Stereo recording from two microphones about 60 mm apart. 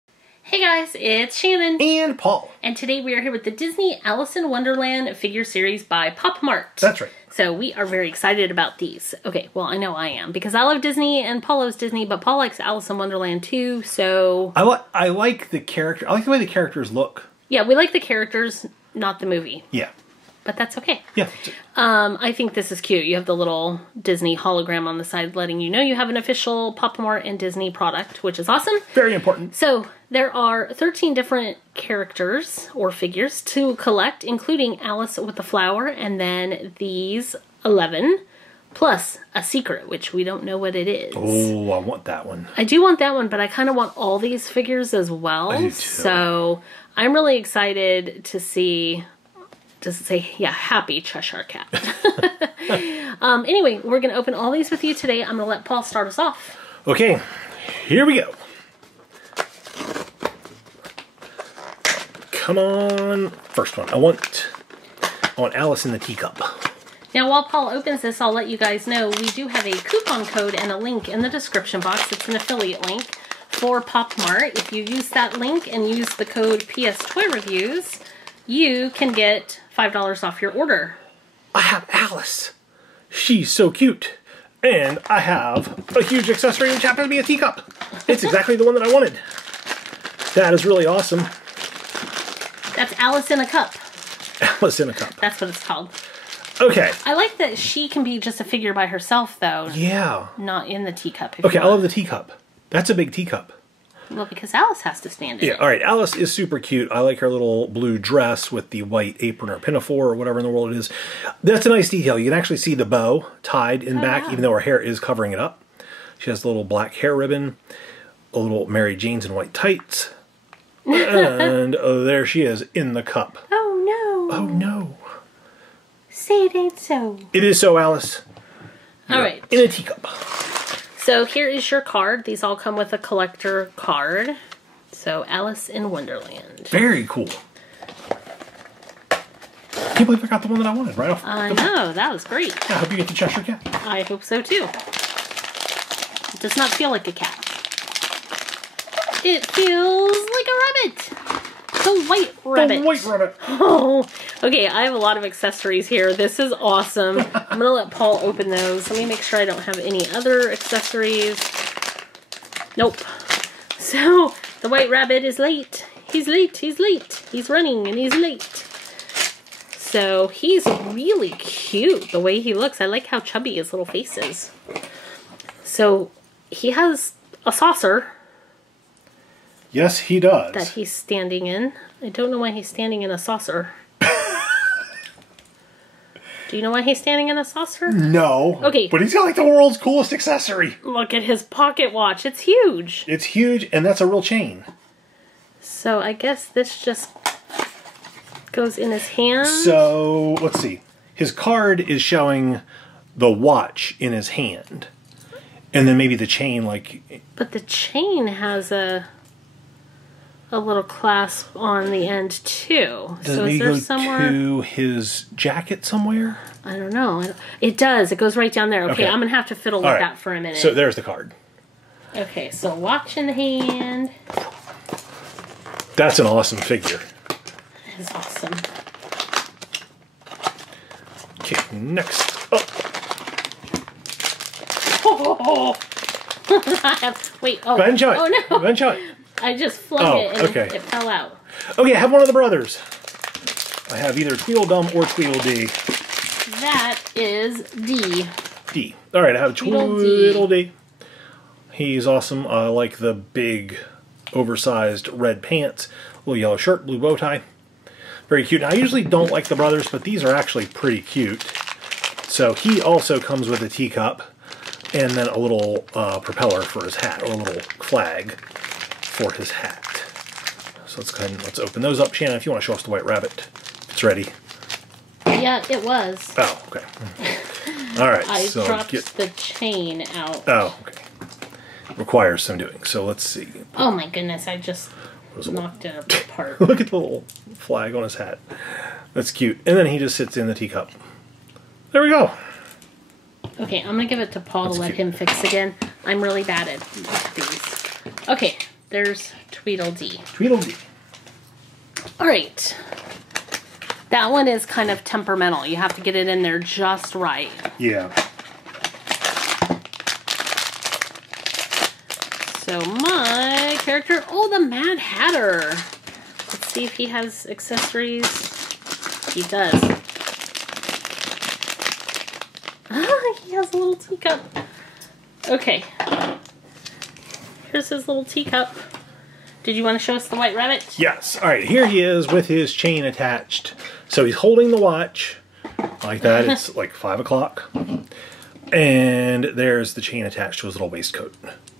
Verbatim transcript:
Hey guys, it's Shannon and Paul, and today we are here with the Disney Alice in Wonderland figure series by Pop Mart. That's right. So we are very excited about these. Okay, well I know I am because I love Disney and Paul loves Disney, but Paul likes Alice in Wonderland too. So I like I like the character. I like the way the characters look. Yeah, we like the characters, not the movie. Yeah. But that's okay. Yeah. Um, I think this is cute. You have the little Disney hologram on the side letting you know you have an official Pop Mart and Disney product, which is awesome. Very important. So there are thirteen different characters or figures to collect, including Alice with the flower and then these eleven, plus a secret, which we don't know what it is. Oh, I want that one. I do want that one, but I kind of want all these figures as well. I do too. So I'm really excited to see... Does it say, yeah, happy Cheshire Cat. um, anyway, we're going to open all these with you today. I'm going to let Paul start us off. Okay, here we go. Come on. First one. I want, I want Alice in the teacup. Now, while Paul opens this, I'll let you guys know we do have a coupon code and a link in the description box. It's an affiliate link for Pop Mart. If you use that link and use the code P S Toy Reviews, you can get five dollars off your order. I have Alice. She's so cute. And I have a huge accessory which happens to be a teacup. It's exactly the one that I wanted. That is really awesome. That's Alice in a cup. Alice in a cup. That's what it's called. Okay. I like that she can be just a figure by herself, though. Yeah. Not in the teacup. Okay, I love the teacup. That's a big teacup. Well, because Alice has to stand in yeah, it. Yeah, all right. Alice is super cute. I like her little blue dress with the white apron or pinafore or whatever in the world it is. That's a nice detail. You can actually see the bow tied in oh, back, yeah. even though her hair is covering it up. She has the little black hair ribbon, a little Mary Jane's in white tights, and oh, there she is in the cup. Oh, no. Oh, no. Say it ain't so. It is so, Alice. All You're right. In a teacup. So here is your card. These all come with a collector card. So Alice in Wonderland. Very cool. I can't believe I got the one that I wanted right off. I know, that was great. I hope you get the Cheshire Cat. I hope so too. It does not feel like a cat. It feels like a rabbit. The white rabbit. The white rabbit. Oh, okay. I have a lot of accessories here. This is awesome. I'm gonna let Paul open those. Let me make sure I don't have any other accessories. Nope. So the white rabbit is late. He's late. He's late. He's running and he's late. So he's really cute the way he looks. I like how chubby his little face is. So he has a saucer. Yes, he does. That he's standing in. I don't know why he's standing in a saucer. Do you know why he's standing in a saucer? No. Okay. But he's got like the world's coolest accessory. Look at his pocket watch. It's huge. It's huge, and that's a real chain. So I guess this just goes in his hand. So, let's see. His card is showing the watch in his hand. And then maybe the chain, like... But the chain has a... a little clasp on the end too. Does so it is there go somewhere to his jacket somewhere? I don't know. It does. It goes right down there. Okay, okay. I'm gonna have to fiddle All with right. that for a minute. So there's the card. Okay, so watch in the hand. That's an awesome figure. That is awesome. Okay, next. Oh. Oh. I have, wait. Oh. Go ahead and show it. Oh no. Go ahead and show it. I just flung oh, it and okay. it, it fell out. Okay, I have one of the brothers. I have either Tweedledum or Tweedledee. That is D. D. Alright, I have Tweedledee. Tweedledee. He's awesome. I like the big, oversized red pants, little yellow shirt, blue bow tie. Very cute. Now, I usually don't like the brothers, but these are actually pretty cute. So he also comes with a teacup and then a little uh, propeller for his hat, or a little flag for his hat. So let's go ahead and let's open those up. Shannon, if you want to show us the White Rabbit, if it's ready. Yeah, it was. Oh, okay. All right. I so dropped get... the chain out. Oh, okay. Requires some doing. So let's see. Oh my goodness! I just knocked it apart. Look at the little flag on his hat. That's cute. And then he just sits in the teacup. There we go. Okay, I'm gonna give it to Paul That's to let cute. him fix again. I'm really bad at these. Okay. There's Tweedledee. Tweedledee. All right. That one is kind of temperamental. You have to get it in there just right. Yeah. So my character... Oh, the Mad Hatter. Let's see if he has accessories. He does. Ah, he has a little teacup. Okay. Here's his little teacup. Did you want to show us the White Rabbit? Yes. All right, here he is with his chain attached. So he's holding the watch like that. It's like five o'clock. And there's the chain attached to his little waistcoat.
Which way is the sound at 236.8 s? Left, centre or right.
Left.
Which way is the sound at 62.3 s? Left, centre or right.
Right.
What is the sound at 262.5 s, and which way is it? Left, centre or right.
Speech, centre.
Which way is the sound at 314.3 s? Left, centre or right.
Left.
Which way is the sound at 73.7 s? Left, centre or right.
Centre.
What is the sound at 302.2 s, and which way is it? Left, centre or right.
Speech, left.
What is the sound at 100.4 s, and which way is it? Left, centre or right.
A woman's voice, left.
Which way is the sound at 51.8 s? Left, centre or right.
Left.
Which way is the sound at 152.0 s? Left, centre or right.
Left.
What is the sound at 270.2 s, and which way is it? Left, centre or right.
Crumpling, centre.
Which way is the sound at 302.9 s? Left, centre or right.
Centre.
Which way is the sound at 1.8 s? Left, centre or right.
Right.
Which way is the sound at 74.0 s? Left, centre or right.
Centre.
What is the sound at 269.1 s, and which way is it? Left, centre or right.
Speech, right.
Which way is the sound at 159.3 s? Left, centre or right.
Left.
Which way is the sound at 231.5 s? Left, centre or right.
Centre.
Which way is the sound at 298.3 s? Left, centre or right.
Centre.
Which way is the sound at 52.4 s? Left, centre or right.
Left.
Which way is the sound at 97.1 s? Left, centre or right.
Left.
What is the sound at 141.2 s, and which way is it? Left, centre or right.
Speech, left.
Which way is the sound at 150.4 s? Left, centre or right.
Left.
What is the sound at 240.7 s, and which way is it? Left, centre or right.
Speech, centre.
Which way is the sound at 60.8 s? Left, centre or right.
Centre.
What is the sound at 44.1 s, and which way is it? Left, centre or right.
A woman's voice, centre.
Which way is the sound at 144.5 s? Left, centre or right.
Centre.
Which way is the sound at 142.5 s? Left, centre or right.
Centre.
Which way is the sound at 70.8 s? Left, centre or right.
Centre.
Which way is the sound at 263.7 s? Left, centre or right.
Right.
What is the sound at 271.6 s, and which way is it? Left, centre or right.
Speech, right.